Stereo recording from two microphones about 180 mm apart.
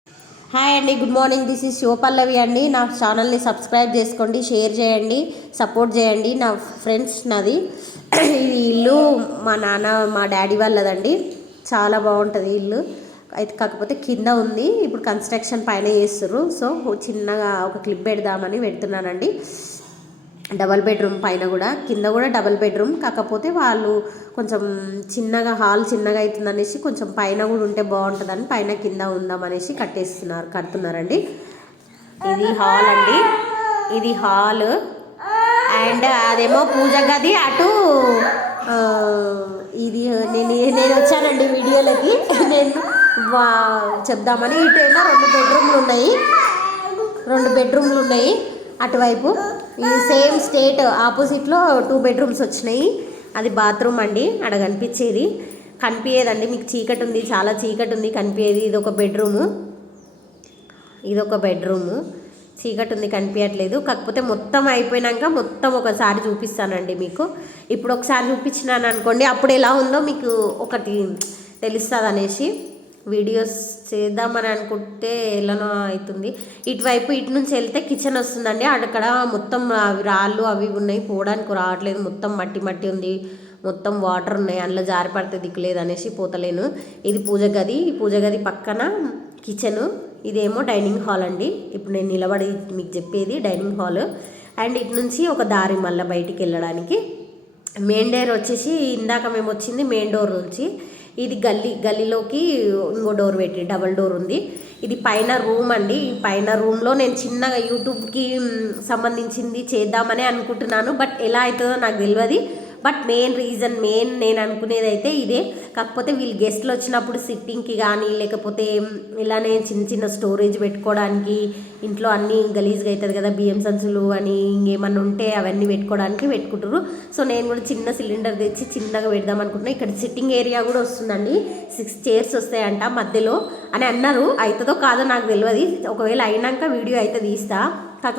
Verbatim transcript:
Hi అండి, good morning. This is శివపల్లవి అండి. నా ఛానల్ని సబ్స్క్రైబ్ చేసుకోండి, షేర్ చేయండి, సపోర్ట్ చేయండి. నా ఫ్రెండ్స్, నాది ఈ ఇల్లు మా నాన్న మా డాడీ వాళ్ళదండి. చాలా బాగుంటుంది ఇల్లు. అయితే కాకపోతే కింద ఉంది, ఇప్పుడు కన్స్ట్రక్షన్ పైన చేస్తుర్రు. సో చిన్నగా ఒక క్లిప్ పెడదామని పెడుతున్నానండి. డబల్ బెడ్రూమ్ పైన కూడా, కింద కూడా డబల్ బెడ్రూమ్. కాకపోతే వాళ్ళు కొంచెం చిన్నగా హాల్ చిన్నగా అవుతుంది అనేసి కొంచెం పైన కూడా ఉంటే బాగుంటుందని పైన కింద ఉందామనేసి కట్టేస్తున్నారు కడుతున్నారండి. ఇది హాల్ అండి, ఇది హాల్. అండ్ అదేమో పూజ గది. అటు ఇది నేను నేను వచ్చానండి వీడియోలకి, నేను చెప్దామని. ఇటేమో రెండు బెడ్రూమ్లు ఉన్నాయి, రెండు బెడ్రూమ్లు ఉన్నాయి అటువైపు. ఈ సేమ్ స్టేట్ ఆపోజిట్లో టూ బెడ్రూమ్స్ వచ్చినాయి. అది బాత్రూమ్ అండి. అక్కడ కనిపించేది కనిపించేదండి మీకు. చీకటి ఉంది, చాలా చీకటి ఉంది, కనిపించేది. ఇది ఒక బెడ్రూము, ఇదొక బెడ్రూము. చీకటి ఉంది, కనిపించట్లేదు. కాకపోతే మొత్తం అయిపోయినాక మొత్తం ఒకసారి చూపిస్తానండి మీకు. ఇప్పుడు ఒకసారి చూపించినాను అనుకోండి, అప్పుడు ఎలా ఉందో మీకు ఒకటి తెలుస్తుంది అనేసి వీడియోస్ చేద్దామని అనుకుంటే ఎలానో అవుతుంది. ఇటువైపు ఇటు నుంచి వెళ్తే కిచెన్ వస్తుందండి. అక్కడ మొత్తం అవి రాళ్ళు అవి ఉన్నాయి, పోవడానికి రావట్లేదు. మొత్తం మట్టి మట్టి ఉంది, మొత్తం వాటర్ ఉన్నాయి. అందులో జారి పడితే దిక్కులేదు అనేసి పోతలేను. ఇది పూజ గది, ఈ పూజ గది పక్కన కిచెను. ఇదేమో డైనింగ్ హాల్ అండి. ఇప్పుడు నేను నిలబడి మీకు చెప్పేది డైనింగ్ హాల్. అండ్ ఇటు నుంచి ఒక దారి మళ్ళీ బయటికి వెళ్ళడానికి. మెయిన్ డోర్ వచ్చేసి ఇందాక మేము వచ్చింది మెయిన్ డోర్ నుంచి. ఇది గల్లీ, గల్లీలోకి ఇంకో డోర్ పెట్టి డబల్ డోర్ ఉంది. ఇది పైన రూమ్ అండి. ఈ పైన రూమ్లో నేను చిన్నగా యూట్యూబ్కి సంబంధించింది చేద్దామని అనుకుంటున్నాను. బట్ ఎలా అవుతుందో నాకు తెలియదు. బట్ మెయిన్ రీజన్ మెయిన్ నేను అనుకునేది అయితే ఇదే. కాకపోతే వీళ్ళు గెస్ట్లు వచ్చినప్పుడు సిట్టింగ్కి కానీ, లేకపోతే ఇలానే చిన్న చిన్న స్టోరేజ్ పెట్టుకోవడానికి, ఇంట్లో అన్నీ గలీజ్గా అవుతుంది కదా, బియ్యం సంచులు అని ఇంకేమన్నా ఉంటే అవన్నీ పెట్టుకోవడానికి పెట్టుకుంటారు. సో నేను కూడా చిన్న సిలిండర్ తెచ్చి చిన్నగా పెడదాం అనుకుంటున్నాను. ఇక్కడ సిట్టింగ్ ఏరియా కూడా వస్తుందండి. సిక్స్ చైర్స్ వస్తాయంట మధ్యలో అని అన్నారు. అవుతుందో కాదో నాకు తెలియదు. ఒకవేళ అయినాక వీడియో అయితే తీస్తా.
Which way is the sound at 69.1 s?
Centre (ahead or behind).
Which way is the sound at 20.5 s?
15° left (ahead or behind).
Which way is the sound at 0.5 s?
30° left (ahead or behind).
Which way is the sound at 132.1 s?
10° left (ahead or behind).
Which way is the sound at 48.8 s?
15° left (ahead or behind).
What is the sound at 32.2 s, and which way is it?
Child singing, 15° left (ahead or behind).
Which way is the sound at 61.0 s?
10° left (ahead or behind).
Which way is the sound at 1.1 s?
20° left (ahead or behind).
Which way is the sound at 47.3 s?
20° left (ahead or behind).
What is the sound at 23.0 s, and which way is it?
Child singing, 15° left (ahead or behind).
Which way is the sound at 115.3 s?
10° left (ahead or behind).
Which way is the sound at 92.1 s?
10° left (ahead or behind).